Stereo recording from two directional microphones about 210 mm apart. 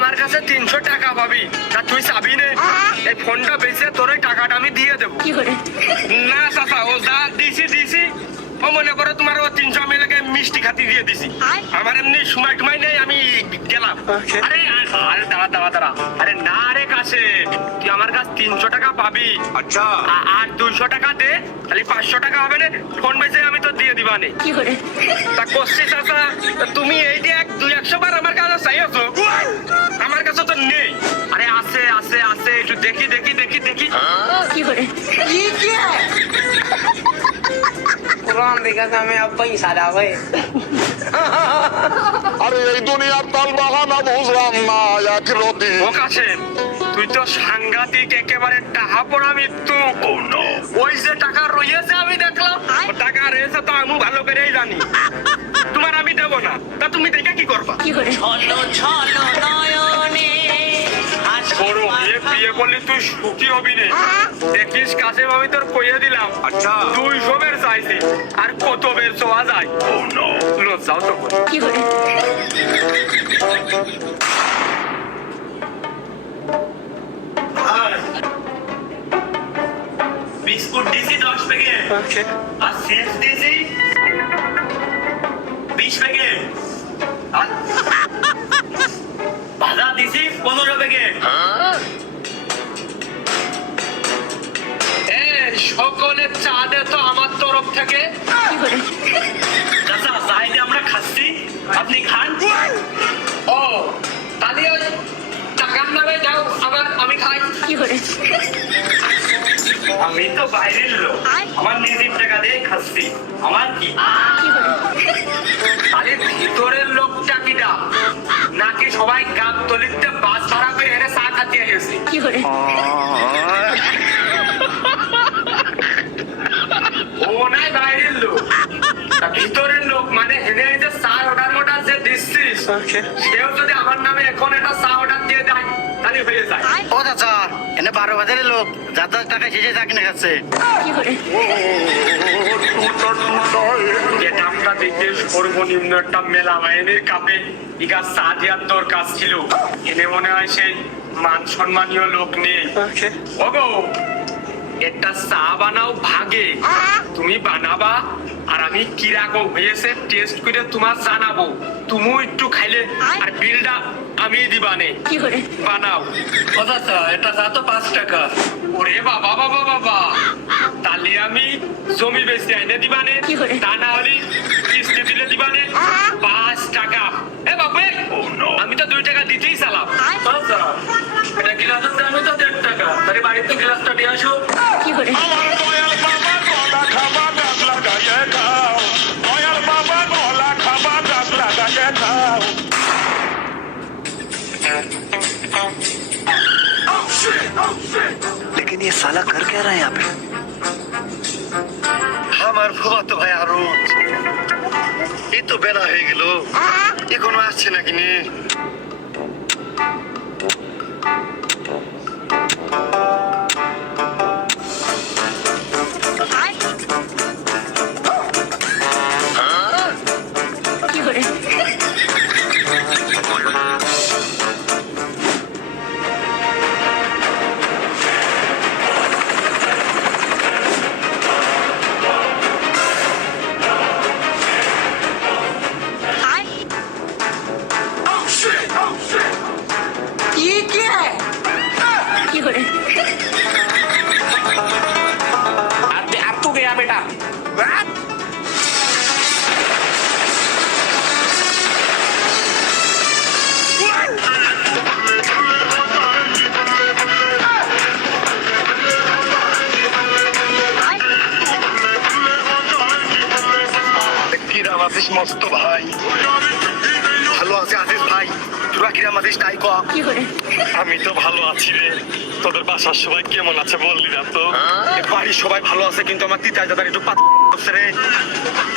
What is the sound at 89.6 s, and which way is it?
A man's voice, 55° left (ahead or behind).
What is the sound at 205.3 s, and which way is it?
Speech, 55° left (ahead or behind).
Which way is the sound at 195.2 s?
55° left (ahead or behind).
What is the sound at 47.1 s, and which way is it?
Speech, 55° left (ahead or behind).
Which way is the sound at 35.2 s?
55° left (ahead or behind).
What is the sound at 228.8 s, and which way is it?
Helicopter, 55° left (ahead or behind).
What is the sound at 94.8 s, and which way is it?
Speech, 55° left (ahead or behind).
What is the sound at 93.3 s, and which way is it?
Hammer, 55° left (ahead or behind).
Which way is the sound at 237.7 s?
55° left (ahead or behind).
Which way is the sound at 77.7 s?
55° left (ahead or behind).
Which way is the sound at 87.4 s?
55° left (ahead or behind).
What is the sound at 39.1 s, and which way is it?
A man's voice, 55° left (ahead or behind).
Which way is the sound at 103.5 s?
55° left (ahead or behind).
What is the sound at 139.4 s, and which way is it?
Speech, 55° left (ahead or behind).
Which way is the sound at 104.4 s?
55° left (ahead or behind).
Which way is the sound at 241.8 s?
55° left (ahead or behind).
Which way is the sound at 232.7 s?
55° left (ahead or behind).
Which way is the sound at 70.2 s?
55° left (ahead or behind).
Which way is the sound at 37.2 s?
55° left (ahead or behind).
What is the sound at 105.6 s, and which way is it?
A man's voice, 55° left (ahead or behind).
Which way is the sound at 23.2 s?
55° left (ahead or behind).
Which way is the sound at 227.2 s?
55° left (ahead or behind).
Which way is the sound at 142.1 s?
55° left (ahead or behind).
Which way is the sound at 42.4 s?
55° left (ahead or behind).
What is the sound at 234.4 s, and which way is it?
Music, 55° left (ahead or behind).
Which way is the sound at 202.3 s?
55° left (ahead or behind).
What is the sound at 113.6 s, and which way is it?
Speech, 55° left (ahead or behind).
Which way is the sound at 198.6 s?
55° left (ahead or behind).